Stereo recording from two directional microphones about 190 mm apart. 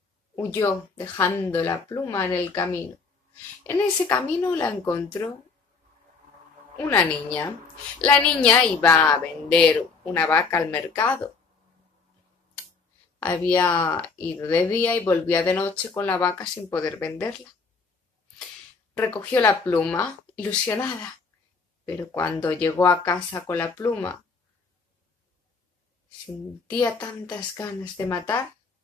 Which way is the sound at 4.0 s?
10° left (ahead or behind).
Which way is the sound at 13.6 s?
20° left (ahead or behind).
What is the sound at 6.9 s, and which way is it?
Speech, 10° left (ahead or behind).